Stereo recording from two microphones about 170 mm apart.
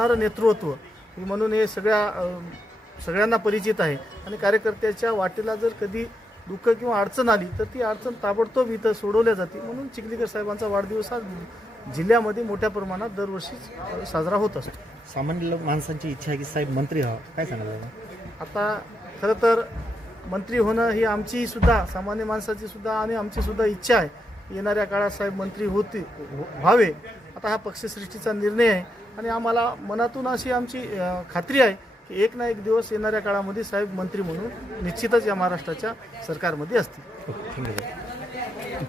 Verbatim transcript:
नेतृत्व म्हणून हे सगळ्या सगळ्यांना परिचित आहे आणि कार्यकर्त्याच्या वाटेला जर कधी दुःख किंवा अडचण आली तर ती अडचण ताबडतोब इथं सोडवल्या जाते. म्हणून चिखलीकर साहेबांचा वाढदिवस हा जिल्ह्यामध्ये मोठ्या प्रमाणात दरवर्षी साजरा होत असतो. सामान्य माणसांची इच्छा आहे की साहेब मंत्री व्हा, काय सांगाल? आता खरं तर मंत्री होणं ही आमची सुद्धा सामान्य माणसाची सुद्धा आणि आमची सुद्धा इच्छा आहे. येणाऱ्या काळात साहेब मंत्री होते व्हावे. आता हा पक्षसृष्टीचा निर्णय आहे आणि आम्हाला मनातून अशी आमची खात्री आहे की एक ना एक दिवस येणाऱ्या काळामध्ये साहेब मंत्री म्हणून निश्चितच या महाराष्ट्राच्या सरकारमध्ये असतील.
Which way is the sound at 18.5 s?
Centre (ahead or behind).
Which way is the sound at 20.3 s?
Centre (ahead or behind).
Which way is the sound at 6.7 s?
Centre (ahead or behind).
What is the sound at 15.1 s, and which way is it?
Speech, 55° right (ahead or behind).